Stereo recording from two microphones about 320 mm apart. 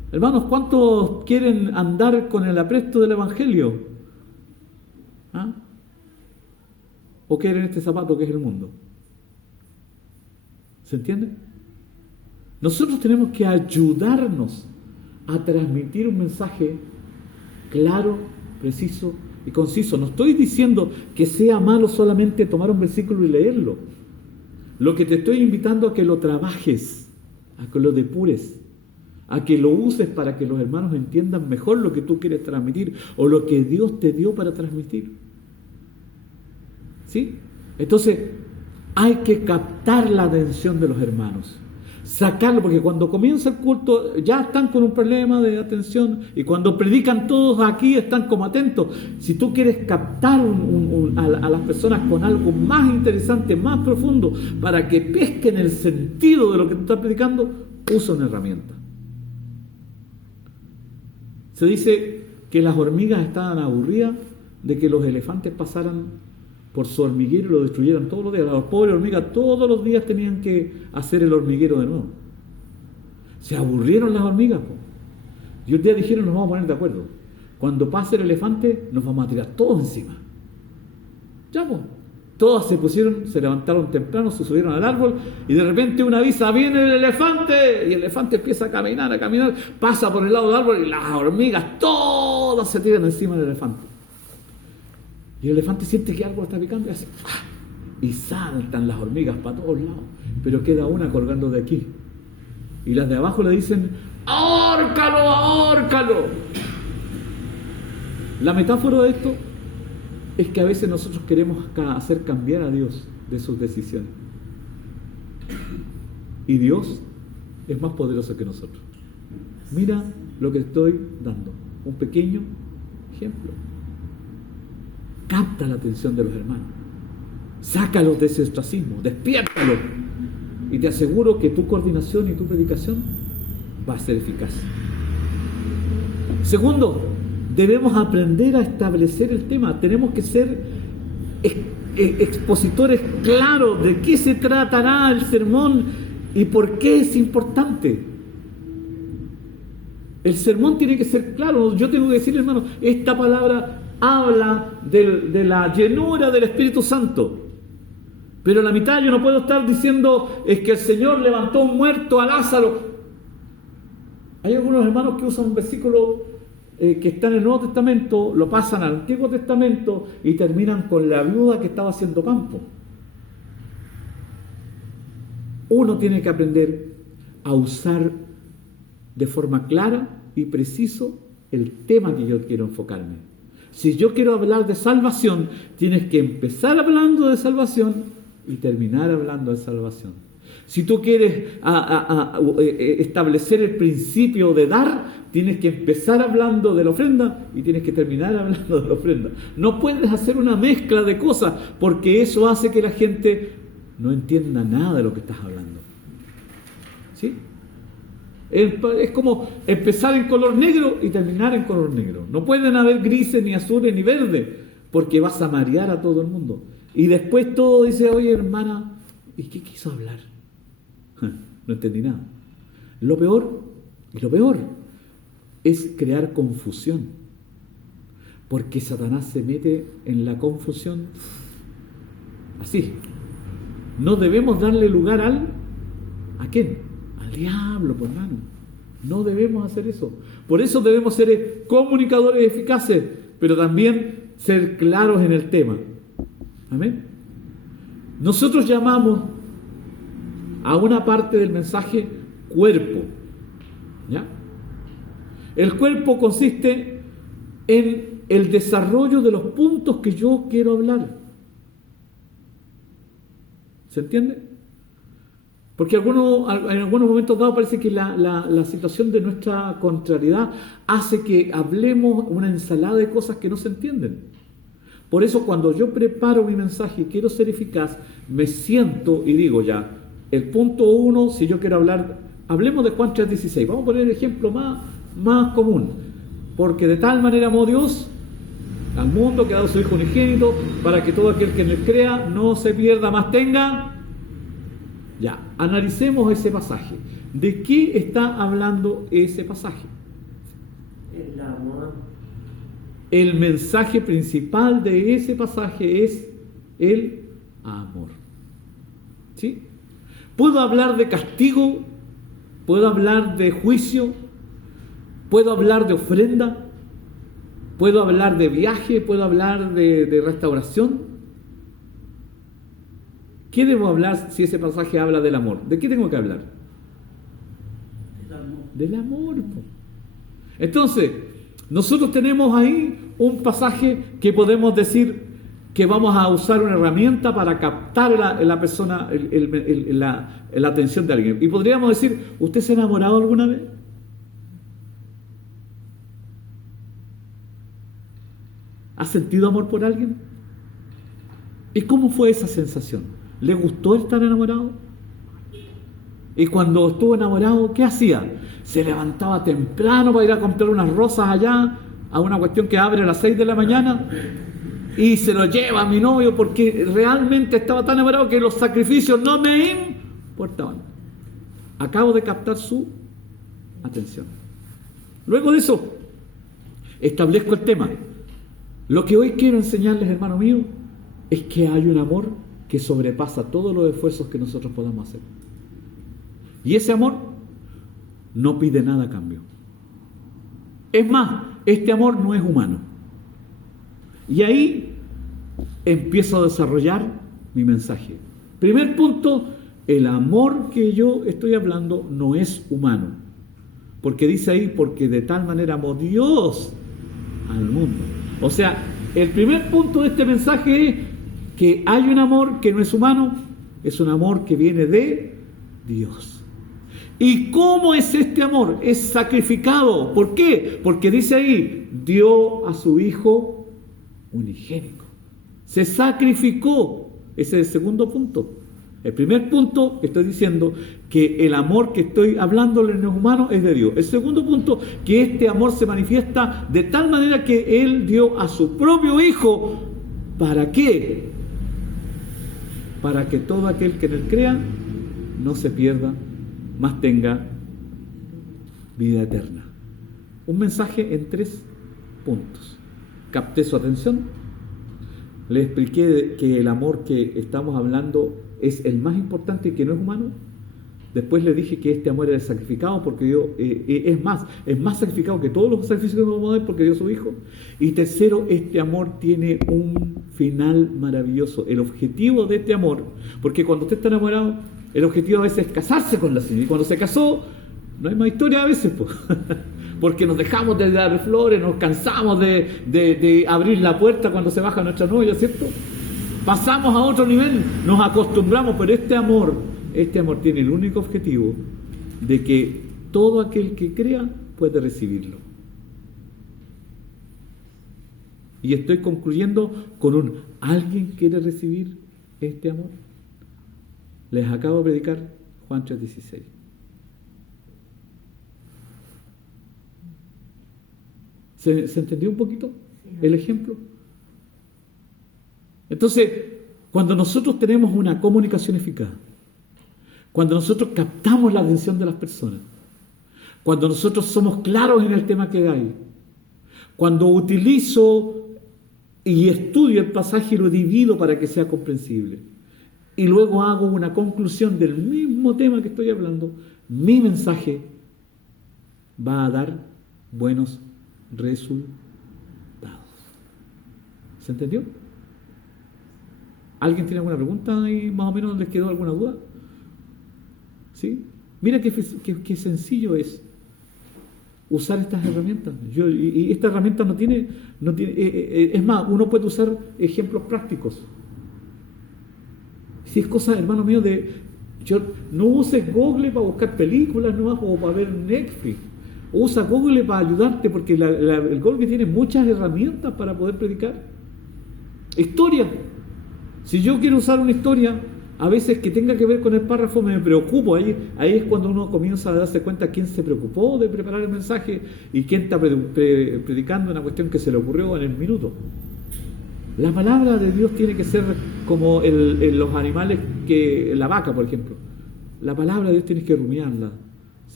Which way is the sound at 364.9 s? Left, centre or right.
Centre.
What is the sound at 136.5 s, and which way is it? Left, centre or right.
A man's voice, centre.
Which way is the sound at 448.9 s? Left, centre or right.
Centre.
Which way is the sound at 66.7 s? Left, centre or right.
Centre.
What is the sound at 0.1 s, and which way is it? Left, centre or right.
A man's voice, centre.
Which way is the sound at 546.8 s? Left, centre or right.
Centre.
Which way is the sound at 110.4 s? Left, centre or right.
Centre.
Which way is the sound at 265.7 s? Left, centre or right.
Centre.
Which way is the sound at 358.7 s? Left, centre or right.
Centre.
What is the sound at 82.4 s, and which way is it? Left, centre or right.
A man's voice, centre.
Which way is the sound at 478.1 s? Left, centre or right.
Right.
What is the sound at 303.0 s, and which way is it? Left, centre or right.
A man's voice, centre.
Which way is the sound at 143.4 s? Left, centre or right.
Centre.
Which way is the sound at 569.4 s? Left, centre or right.
Centre.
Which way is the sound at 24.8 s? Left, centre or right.
Centre.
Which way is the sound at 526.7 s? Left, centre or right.
Centre.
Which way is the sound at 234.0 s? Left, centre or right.
Centre.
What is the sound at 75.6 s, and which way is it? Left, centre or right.
A man's voice, centre.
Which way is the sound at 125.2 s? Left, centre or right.
Centre.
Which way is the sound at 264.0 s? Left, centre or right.
Centre.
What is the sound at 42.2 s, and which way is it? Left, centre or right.
A man's voice, centre.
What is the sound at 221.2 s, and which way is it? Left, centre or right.
A man's voice, centre.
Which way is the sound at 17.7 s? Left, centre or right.
Centre.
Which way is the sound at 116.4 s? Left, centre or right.
Centre.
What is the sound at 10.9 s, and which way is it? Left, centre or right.
A man's voice, centre.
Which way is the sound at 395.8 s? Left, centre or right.
Centre.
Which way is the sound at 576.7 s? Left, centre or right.
Centre.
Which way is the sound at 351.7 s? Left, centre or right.
Centre.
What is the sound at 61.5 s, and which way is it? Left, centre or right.
A man's voice, centre.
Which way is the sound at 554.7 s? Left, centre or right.
Centre.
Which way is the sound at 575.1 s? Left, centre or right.
Centre.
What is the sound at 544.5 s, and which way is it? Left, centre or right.
A man's voice, centre.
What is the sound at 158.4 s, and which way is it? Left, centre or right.
Speech, centre.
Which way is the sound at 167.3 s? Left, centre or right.
Centre.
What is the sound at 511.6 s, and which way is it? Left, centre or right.
A man's voice, centre.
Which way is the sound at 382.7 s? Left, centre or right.
Right.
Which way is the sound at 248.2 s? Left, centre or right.
Centre.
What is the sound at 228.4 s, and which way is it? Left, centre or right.
A man's voice, centre.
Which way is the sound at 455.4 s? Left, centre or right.
Centre.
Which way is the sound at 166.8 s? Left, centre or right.
Centre.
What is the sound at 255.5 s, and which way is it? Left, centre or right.
A man's voice, centre.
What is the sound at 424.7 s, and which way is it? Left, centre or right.
Speech, right.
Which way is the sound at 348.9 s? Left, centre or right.
Centre.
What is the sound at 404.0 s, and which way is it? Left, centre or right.
A man's voice, right.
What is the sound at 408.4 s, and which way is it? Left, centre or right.
Speech, centre.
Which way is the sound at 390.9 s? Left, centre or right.
Right.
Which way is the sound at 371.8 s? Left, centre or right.
Centre.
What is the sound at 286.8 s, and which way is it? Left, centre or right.
A man's voice, centre.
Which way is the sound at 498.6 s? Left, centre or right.
Centre.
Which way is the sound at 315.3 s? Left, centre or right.
Centre.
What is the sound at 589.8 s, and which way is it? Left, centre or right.
A man's voice, centre.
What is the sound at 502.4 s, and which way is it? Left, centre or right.
A man's voice, centre.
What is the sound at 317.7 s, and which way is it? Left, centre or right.
A man's voice, centre.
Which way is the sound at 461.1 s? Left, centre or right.
Centre.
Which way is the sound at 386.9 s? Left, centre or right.
Right.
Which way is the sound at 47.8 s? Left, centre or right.
Centre.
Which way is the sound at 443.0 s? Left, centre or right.
Centre.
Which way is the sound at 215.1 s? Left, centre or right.
Centre.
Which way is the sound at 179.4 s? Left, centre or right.
Centre.